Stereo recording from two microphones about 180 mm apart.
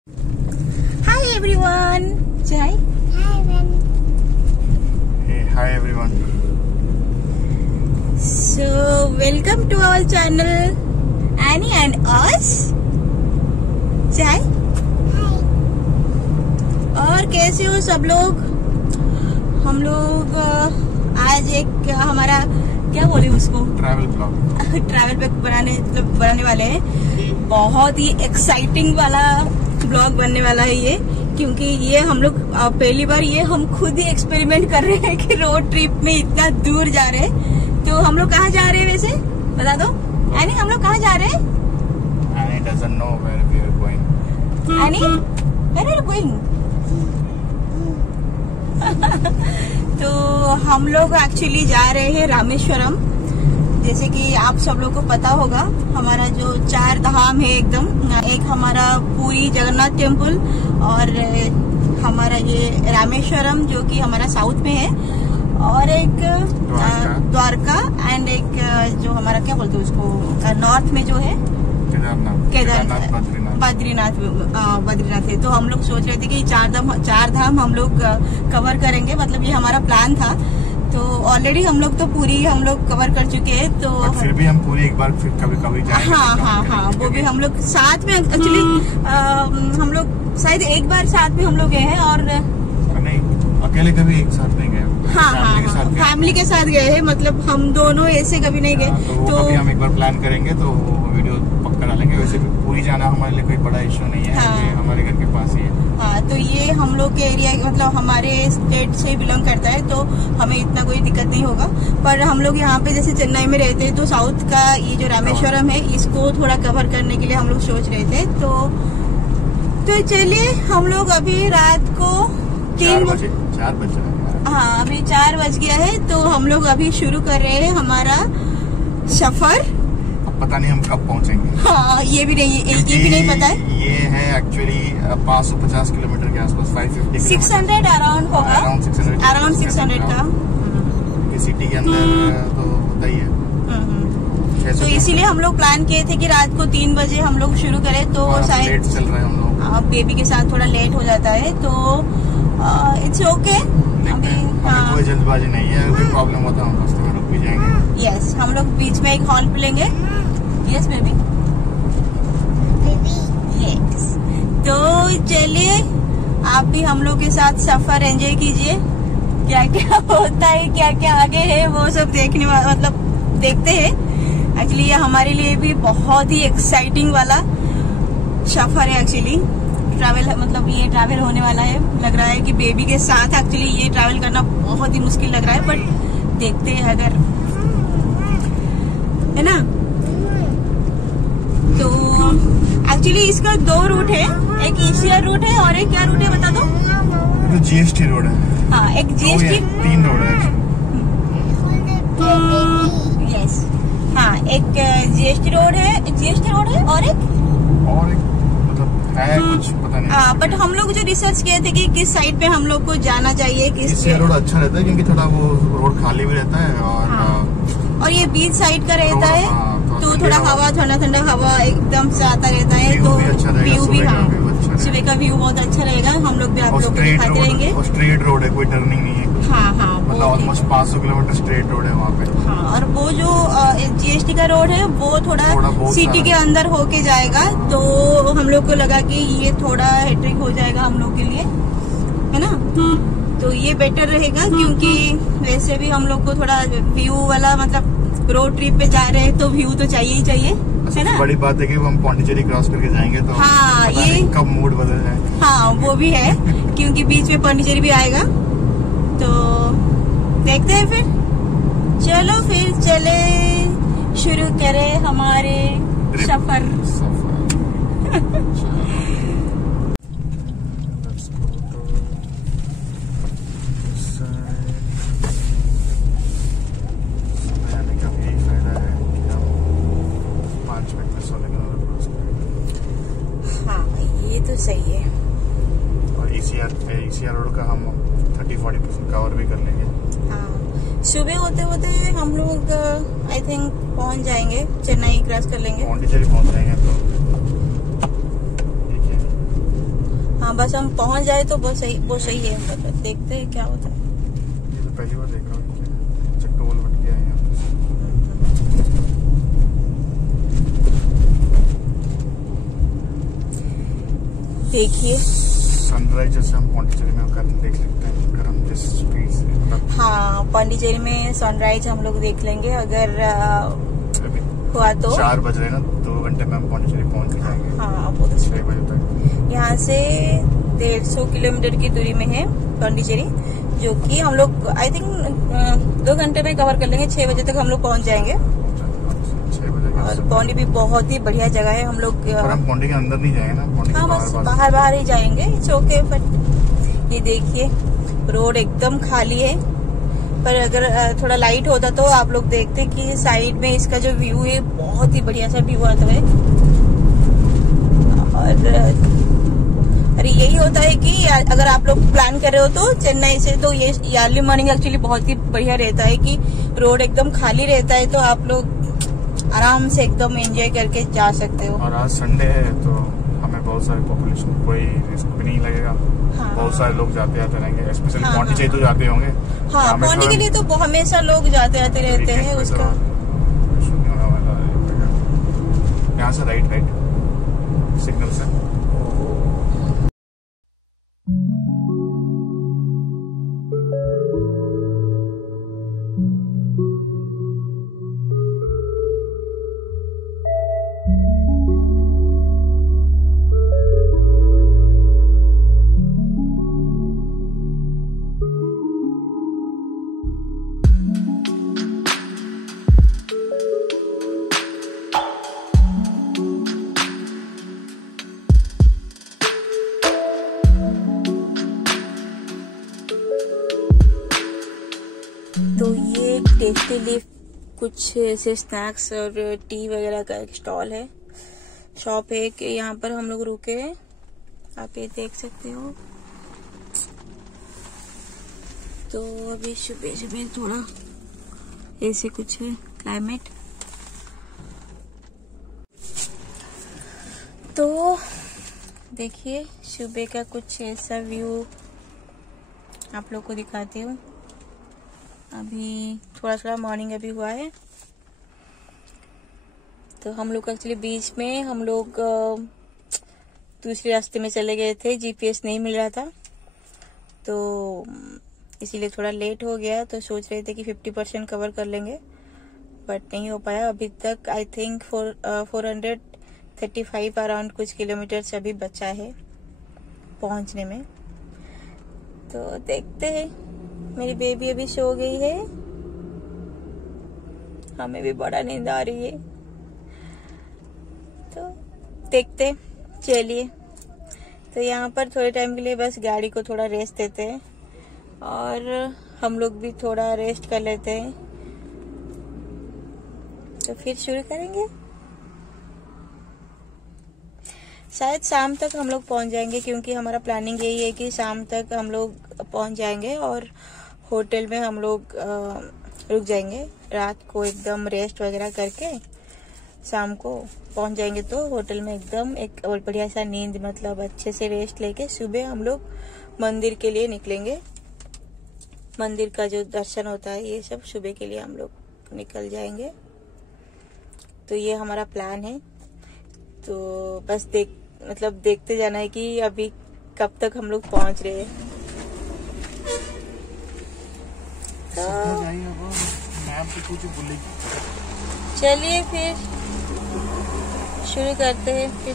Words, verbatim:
Hi everyone. Say hi. Hi everyone. Hey, hi everyone. So welcome to our channel, Annie and Oz. Say hi. Hi. और कैसे हो सब लोग? हम लोग आज एक हमारा क्या बोले उसको ट्रैवल ब्लॉग ट्रैवल ब्लॉग बनाने बनाने वाले हैं। बहुत ही एक्साइटिंग वाला ब्लॉग बनने वाला है ये, क्योंकि ये हम लोग पहली बार ये हम खुद ही एक्सपेरिमेंट कर रहे हैं कि रोड ट्रिप में इतना दूर जा रहे हैं। तो हम लोग कहाँ जा रहे हैं वैसे बता दो एनी, हम लोग कहाँ जा रहे हैं? Annie doesn't know where we are going. Annie, where are you going? तो हम लोग एक्चुअली जा रहे हैं रामेश्वरम। जैसे कि आप सब लोग को पता होगा, हमारा जो चार धाम है एकदम, एक हमारा पूरी जगन्नाथ टेम्पल और हमारा ये रामेश्वरम जो कि हमारा साउथ में है, और एक द्वारका एंड एक जो हमारा क्या बोलते हैं उसको नॉर्थ में जो है केदारनाथ बद्रीनाथ बद्रीनाथ है। तो हम लोग सोच रहे थे कि चार धाम चार धाम हम लोग कवर करेंगे, मतलब ये हमारा प्लान था। तो ऑलरेडी हम लोग तो पूरी हम लोग कवर कर चुके हैं, तो फिर भी हम पूरी एक बार फिर कभी कभी जाएंगे। हाँ हाँ हाँ वो भी हम लोग साथ में एक्चुअली हम लोग शायद एक बार साथ में हम लोग गए हैं, और नहीं अकेले कभी एक साथ नहीं गए। हाँ हाँ फैमिली के साथ गए हैं, मतलब हम दोनों ऐसे कभी नहीं गए। तो, तो कभी हम एक बार प्लान करेंगे तो वीडियो पक्का डालेंगे। वैसे भी पूरी जाना हमारे लिए कोई बड़ा इश्यू नहीं है। हाँ, ये हमारे घर के पास ही है। हाँ तो ये हम लोग के एरिया मतलब हमारे स्टेट से बिलोंग करता है, तो हमें इतना कोई दिक्कत नहीं होगा। पर हम लोग यहाँ पे जैसे चेन्नई में रहते हैं, तो साउथ का ये जो रामेश्वरम है इसको थोड़ा कवर करने के लिए हम लोग सोच रहे थे। तो तो चलिए हम लोग अभी रात को तीन बजे चार बजे हाँ अभी चार बज गया है, तो हम लोग अभी शुरू कर रहे हैं हमारा सफर। अब पता नहीं हम कब पहुंचेंगे। हाँ ये भी नहीं ये, ये भी नहीं पता है। ये है एक्चुअली पाँच सौ पचास किलोमीटर के आसपास, पाँच सौ पचास छह सौ अराउंड होगा, अराउंड छह सौ अराउंड छह सौ का सिटी के अंदर तो होता ही है। तो इसीलिए हम लोग प्लान किए थे कि रात को तीन बजे हम लोग शुरू करें, तो शायद चल रहे हैं हम लोग। अब बेबी के साथ थोड़ा लेट हो जाता है, तो इट्स ओके। अभी हाँ कोई जल्दबाजी नहीं है, कोई प्रॉब्लम होता है हम रास्ते में रुक भी जाएंगे। यस हम लोग बीच में एक हॉल पे लेंगे। यस बेबी यस तो चलिए आप भी हम लोग के साथ सफर एंजॉय कीजिए। क्या क्या होता है क्या क्या आगे है वो सब देखने वाला मतलब देखते हैं। एक्चुअली ये हमारे लिए भी बहुत ही एक्साइटिंग वाला सफर है। एक्चुअली ट्रैवल मतलब ये ट्रैवल होने वाला है। लग रहा है कि बेबी के साथ एक्चुअली ये ट्रैवल करना बहुत ही मुश्किल लग रहा है, बट देखते हैं अगर है ना। तो एक्चुअली इसका दो रूट है, एक ईसीआर रूट है और एक क्या रूट है बता दो? तो जीएसटी रोड है। हाँ एक जीएसटी तीन रोड है। यस हाँ एक जीएसटी रोड है, एक जीएसटी रोड है और एक और एक है कुछ पता नहीं। हाँ बट हम लोग जो रिसर्च किए थे कि किस साइड पे हम लोग को जाना चाहिए, किस रोड अच्छा रहता है, क्योंकि थोड़ा वो रोड खाली भी रहता है और हाँ, और ये बीच साइड का रहता है। हाँ, तो थोड़ा हवा ठंडा ठंडा हवा एकदम से आता रहता है, तो व्यू भी हाँ सुबह का व्यू बहुत अच्छा रहेगा। हम लोग भी आप लोग को दिखाते रहेंगे। स्ट्रेट रोड है, कोई टर्निंग नहीं है। हाँ हाँ मतलब ऑलमोस्ट पाँच सौ किलोमीटर स्ट्रेट रोड है वहाँ पे। हाँ और वो जो जीएसटी का रोड है वो थोड़ा सिटी के अंदर होके जाएगा, तो हम लोग को लगा कि ये थोड़ा हेट्रिक हो जाएगा हम लोग के लिए, है ना। तो ये बेटर रहेगा, क्योंकि वैसे भी हम लोग को थोड़ा व्यू वाला मतलब रोड ट्रिप पे जा रहे हैं तो व्यू तो चाहिए ही चाहिए, है ना। बड़ी बात है कि हम पौंडीचेरी क्रॉस करके जाएंगे तो हाँ ये कब मूड बदल जाए। हाँ वो भी है, क्योंकि बीच में पौंडीचेरी भी आएगा। तो देखते हैं फिर, चलो फिर चले शुरू करें हमारे सफर। हाँ ये तो सही है। और ईसीआर ईसीआर रोड का हम थर्टी फोर्टी परसेंट कवर भी कर लेंगे। हाँ सुबह होते होते हम लोग आई थिंक पहुंच जाएंगे, चेन्नई क्रॉस कर लेंगे, पौंडीचेरी पहुंच जाएंगे। तो ठीक है। हाँ बस हम पहुंच जाए तो वो सही वो सही है। मतलब देखते हैं क्या होता है। ये तो पहली बार देख रहा हूँ टोल बट गया है यहाँ पे। देखिए सनराइज जैसे हम पौंडीचेरी में कर देख सकते हैं अगर हम जिस स्पीड से मतलब। हाँ पौंडीचेरी में सनराइज हम लोग देख लेंगे अगर हुआ तो। चार बज रहे ना, दो घंटे में हम पौंडीचेरी पहुंच जाएंगे। हाँ वो तो छह बजे तक। यहाँ से डेढ़ सौ किलोमीटर की दूरी में है पौंडीचेरी, जो कि हम लोग आई थिंक दो घंटे में कवर कर लेंगे। छह बजे तक हम लोग पहुंच जाएंगे। और पौंडी भी बहुत ही बढ़िया जगह है। हम लोग हम पौंडी के अंदर नहीं जाएंगे ना, हाँ बस बाहर बाहर ही जाएंगे। It's okay. बट ये देखिए रोड एकदम खाली है, पर अगर थोड़ा लाइट होता तो आप लोग देखते कि साइड में इसका जो व्यू है बहुत ही बढ़िया सा व्यू आता है। और अरे यही होता है कि अगर आप लोग प्लान कर रहे हो तो चेन्नई से, तो ये अर्ली मॉर्निंग एक्चुअली बहुत ही बढ़िया रहता है कि रोड एकदम खाली रहता है, तो आप लोग आराम से एकदम एंजॉय करके जा सकते हो। और आज संडे है तो हमें बहुत सारे पॉपुलेशन, कोई रिस्क भी नहीं लगेगा। हाँ। बहुत सारे लोग जाते आते रहेंगे, स्पेशली हाँ, पौंडीचेरी तो जाते होंगे। हाँ पौंडी के लिए तो हमेशा लोग जाते आते रहते हैं। उसका यहाँ से राइट राइट सिग्नल से तो ये टेस्टी लीफ कुछ ऐसे स्नैक्स और टी वगैरह का एक स्टॉल है, शॉप है कि यहाँ पर हम लोग रुके हैं। आप ये देख सकते हो। तो अभी सुबह सुबह थोड़ा ऐसे कुछ है क्लाइमेट। तो देखिए सुबह का कुछ ऐसा व्यू आप लोग को दिखाती हूँ। अभी थोड़ा थोड़ा मॉर्निंग अभी हुआ है, तो हम लोग एक्चुअली बीच में हम लोग दूसरे रास्ते में चले गए थे, जीपीएस नहीं मिल रहा था, तो इसीलिए थोड़ा लेट हो गया। तो सोच रहे थे कि फिफ्टी परसेंट कवर कर लेंगे, बट नहीं हो पाया अभी तक। I think four four hundred thirty five around कुछ किलोमीटर से अभी बचा है पहुंचने में। तो देखते हैं। मेरी बेबी अभी सो गई है, हमें भी बड़ा नींद आ रही है, तो देखते चलिए। तो यहाँ पर थोड़े टाइम के लिए बस गाड़ी को थोड़ा रेस्ट देते हैं और हम लोग भी थोड़ा रेस्ट कर लेते हैं, तो फिर शुरू करेंगे। शायद शाम तक हम लोग पहुंच जाएंगे, क्योंकि हमारा प्लानिंग यही है कि शाम तक हम लोग पहुंच जाएंगे और होटल में हम लोग रुक जाएंगे रात को, एकदम रेस्ट वगैरह करके शाम को पहुंच जाएंगे। तो होटल में एकदम एक बढ़िया सा नींद, मतलब अच्छे से रेस्ट लेके सुबह हम लोग मंदिर के लिए निकलेंगे। मंदिर का जो दर्शन होता है ये सब सुबह के लिए हम लोग निकल जाएंगे। तो ये हमारा प्लान है। तो बस देख मतलब देखते जाना है कि अभी कब तक हम लोग पहुंच रहे हैं। तो चलिए फिर शुरू करते हैं।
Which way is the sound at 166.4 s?
20° right (ahead or behind).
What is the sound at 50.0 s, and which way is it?
Speech, 35° right (ahead or behind).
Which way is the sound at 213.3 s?
20° right (ahead or behind).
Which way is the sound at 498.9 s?
Centre (ahead or behind).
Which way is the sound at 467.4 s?
15° right (ahead or behind).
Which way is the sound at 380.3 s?
25° right (ahead or behind).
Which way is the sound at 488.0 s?
10° right (ahead or behind).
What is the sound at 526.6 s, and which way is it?
A woman's voice, centre (ahead or behind).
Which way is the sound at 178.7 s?
35° right (ahead or behind).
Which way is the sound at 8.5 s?
35° right (ahead or behind).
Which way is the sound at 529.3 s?
5° right (ahead or behind).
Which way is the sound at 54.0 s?
15° right (ahead or behind).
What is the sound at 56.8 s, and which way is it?
Speech, 25° right (ahead or behind).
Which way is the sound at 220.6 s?
25° right (ahead or behind).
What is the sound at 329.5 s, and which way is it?
Speech, 15° right (ahead or behind).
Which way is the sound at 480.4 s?
10° right (ahead or behind).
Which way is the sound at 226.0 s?
25° right (ahead or behind).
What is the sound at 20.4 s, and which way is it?
Speech, 30° right (ahead or behind).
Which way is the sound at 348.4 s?
20° right (ahead or behind).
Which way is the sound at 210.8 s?
35° right (ahead or behind).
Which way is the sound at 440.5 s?
40° right (ahead or behind).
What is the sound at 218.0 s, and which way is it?
Speech, 25° right (ahead or behind).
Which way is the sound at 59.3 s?
25° right (ahead or behind).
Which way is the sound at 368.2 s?
30° right (ahead or behind).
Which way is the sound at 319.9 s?
20° right (ahead or behind).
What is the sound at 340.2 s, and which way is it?
Speech, 20° right (ahead or behind).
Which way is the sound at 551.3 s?
5° right (ahead or behind).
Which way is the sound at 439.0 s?
30° right (ahead or behind).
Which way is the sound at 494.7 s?
10° right (ahead or behind).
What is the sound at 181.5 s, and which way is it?
Speech, 30° right (ahead or behind).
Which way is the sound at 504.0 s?
10° right (ahead or behind).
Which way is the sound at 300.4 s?
25° right (ahead or behind).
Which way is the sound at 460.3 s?
Centre (ahead or behind).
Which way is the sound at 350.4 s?
20° right (ahead or behind).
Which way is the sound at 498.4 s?
10° left (ahead or behind).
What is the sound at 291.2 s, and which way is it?
A woman's voice, 15° right (ahead or behind).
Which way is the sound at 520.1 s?
10° right (ahead or behind).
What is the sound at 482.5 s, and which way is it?
Speech, 10° right (ahead or behind).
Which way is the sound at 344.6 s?
20° right (ahead or behind).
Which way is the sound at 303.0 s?
25° right (ahead or behind).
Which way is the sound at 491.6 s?
10° right (ahead or behind).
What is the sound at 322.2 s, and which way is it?
Speech, 20° right (ahead or behind).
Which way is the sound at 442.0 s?
5° right (ahead or behind).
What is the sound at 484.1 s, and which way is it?
A woman's voice, 15° left (ahead or behind).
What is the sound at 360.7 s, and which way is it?
Speech, 20° right (ahead or behind).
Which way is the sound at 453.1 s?
5° left (ahead or behind).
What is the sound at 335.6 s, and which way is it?
Speech, 10° right (ahead or behind).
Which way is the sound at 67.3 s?
20° right (ahead or behind).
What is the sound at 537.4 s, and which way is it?
A woman's voice, 5° right (ahead or behind).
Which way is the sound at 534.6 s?
5° right (ahead or behind).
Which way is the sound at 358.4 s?
20° right (ahead or behind).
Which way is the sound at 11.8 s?
35° right (ahead or behind).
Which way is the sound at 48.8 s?
40° right (ahead or behind).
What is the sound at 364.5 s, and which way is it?
Speech, 5° right (ahead or behind).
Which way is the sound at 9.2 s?
15° right (ahead or behind).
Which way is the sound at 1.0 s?
15° right (ahead or behind).